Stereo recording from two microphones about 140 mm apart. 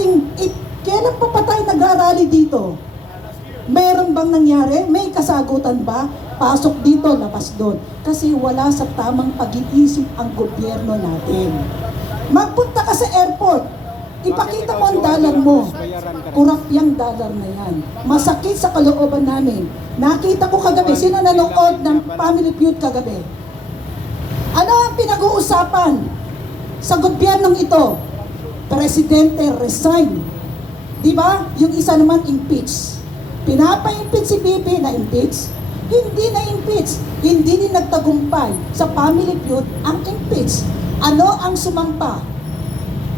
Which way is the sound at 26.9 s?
30° right (ahead or behind).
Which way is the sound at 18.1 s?
30° right (ahead or behind).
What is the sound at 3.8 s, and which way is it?
A woman's voice, 30° right (ahead or behind).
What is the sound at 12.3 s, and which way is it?
A woman's voice, 30° right (ahead or behind).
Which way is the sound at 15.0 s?
30° right (ahead or behind).